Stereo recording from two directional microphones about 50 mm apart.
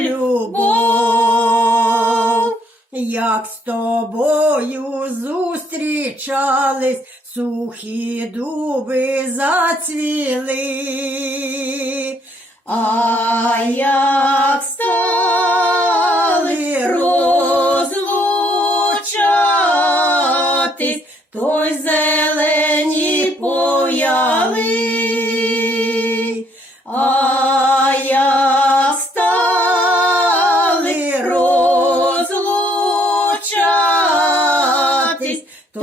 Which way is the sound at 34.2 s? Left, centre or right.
Left.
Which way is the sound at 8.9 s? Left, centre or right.
Right.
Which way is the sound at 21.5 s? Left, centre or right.
Left.